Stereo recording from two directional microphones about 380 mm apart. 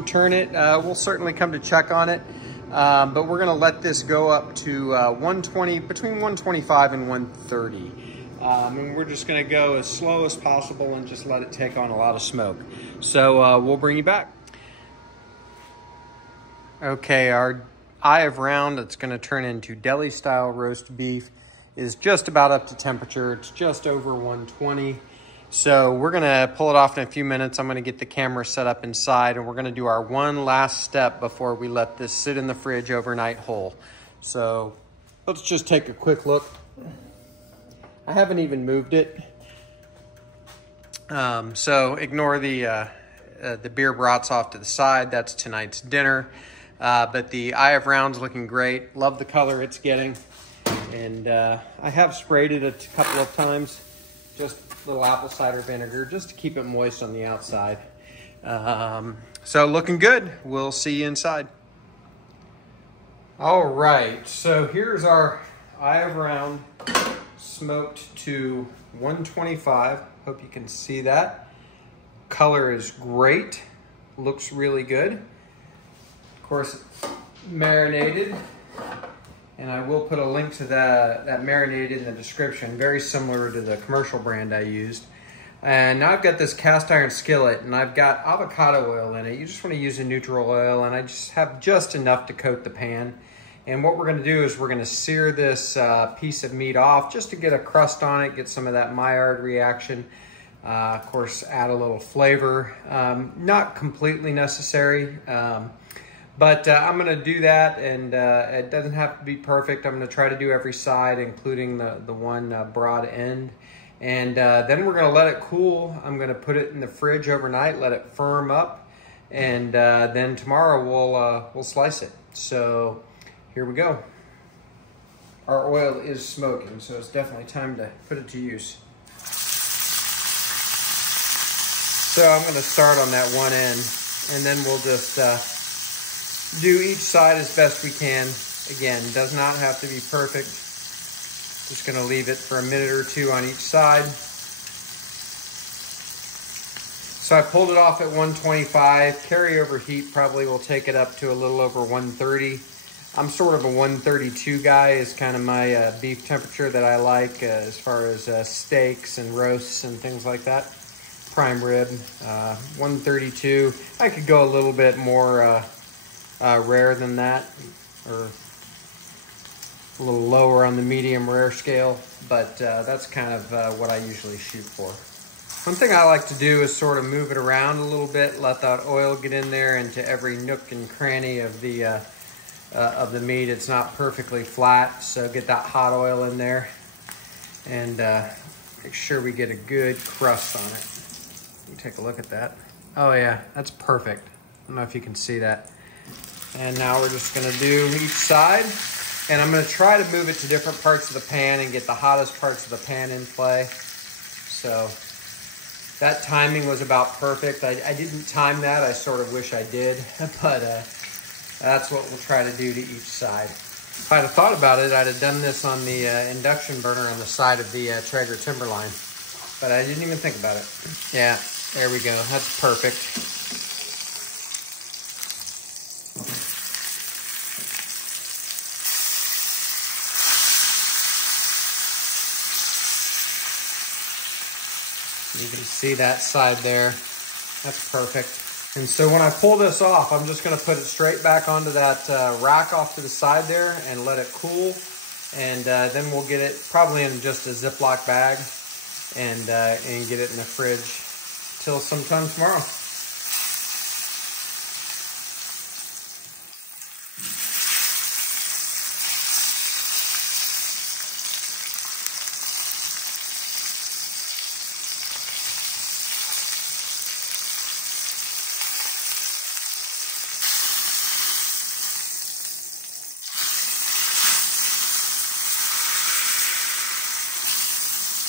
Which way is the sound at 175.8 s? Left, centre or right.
Left.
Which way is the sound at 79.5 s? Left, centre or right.
Centre.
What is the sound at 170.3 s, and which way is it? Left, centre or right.
Speech, left.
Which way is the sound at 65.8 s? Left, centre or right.
Left.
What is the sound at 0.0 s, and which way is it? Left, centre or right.
Speech, centre.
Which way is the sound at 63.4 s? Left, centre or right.
Centre.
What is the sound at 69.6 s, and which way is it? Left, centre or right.
Speech, left.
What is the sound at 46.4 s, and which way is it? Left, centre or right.
Speech, centre.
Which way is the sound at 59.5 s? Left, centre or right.
Centre.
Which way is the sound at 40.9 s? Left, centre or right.
Centre.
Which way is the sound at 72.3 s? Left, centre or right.
Centre.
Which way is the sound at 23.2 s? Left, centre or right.
Centre.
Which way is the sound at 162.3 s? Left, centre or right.
Left.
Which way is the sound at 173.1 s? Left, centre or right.
Left.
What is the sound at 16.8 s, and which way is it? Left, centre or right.
Speech, centre.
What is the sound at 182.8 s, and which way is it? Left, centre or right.
Speech, left.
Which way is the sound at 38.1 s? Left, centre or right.
Right.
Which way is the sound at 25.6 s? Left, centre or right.
Centre.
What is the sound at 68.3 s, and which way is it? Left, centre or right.
Speech, left.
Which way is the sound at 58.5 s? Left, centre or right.
Centre.